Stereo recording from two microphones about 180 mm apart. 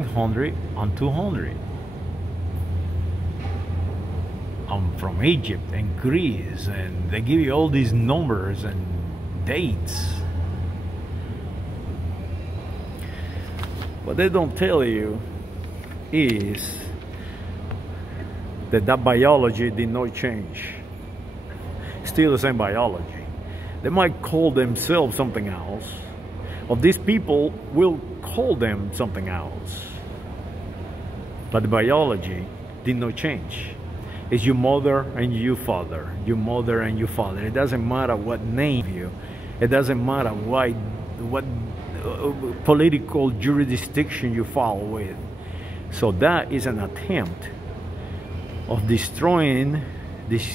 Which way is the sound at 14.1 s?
10° right (ahead or behind).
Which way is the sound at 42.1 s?
10° right (ahead or behind).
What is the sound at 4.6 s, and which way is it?
Speech, 5° right (ahead or behind).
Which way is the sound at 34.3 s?
10° right (ahead or behind).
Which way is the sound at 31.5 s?
10° right (ahead or behind).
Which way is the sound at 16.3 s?
50° right (ahead or behind).